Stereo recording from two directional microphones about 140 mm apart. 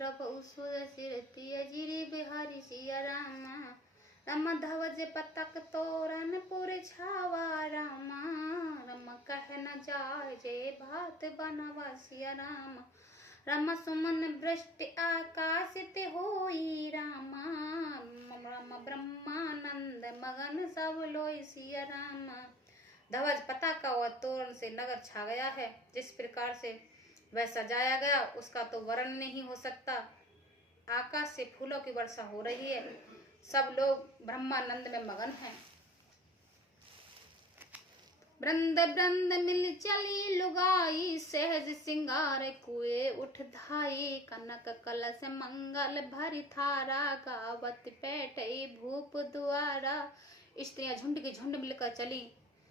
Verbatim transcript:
प्रभु सुर सिर तिया जिरी बिहारी सिया रामा रामा धवज पतक तोरन पूरे छावा रामा रामा कह न जाए जे भात बनवा सिया रामा रामा सुमन वृष्टि आकाशित होई रामा रामा ब्रह्मानंद मगन सब लोई सिया रामा। ध्वज पताका और तोरण से नगर छा गया है। जिस प्रकार से वह सजाया गया उसका तो वर्णन नहीं हो सकता। आकाश से फूलों की वर्षा हो रही है, सब लोग ब्रह्मानंद में मगन हैं। वृंद वृंद मिल चली लुगाई सहज सिंगार कुए उठ धाई कनक कलश मंगल भरी थारा गावत पैठई भूप द्वारा। स्त्रियां झुंड के झुंड मिलकर चली,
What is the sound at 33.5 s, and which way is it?
A woman's voice, 25° left (ahead or behind).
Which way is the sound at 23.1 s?
20° left (ahead or behind).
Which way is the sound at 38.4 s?
20° left (ahead or behind).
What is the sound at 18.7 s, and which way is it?
Music, 25° left (ahead or behind).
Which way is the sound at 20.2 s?
25° left (ahead or behind).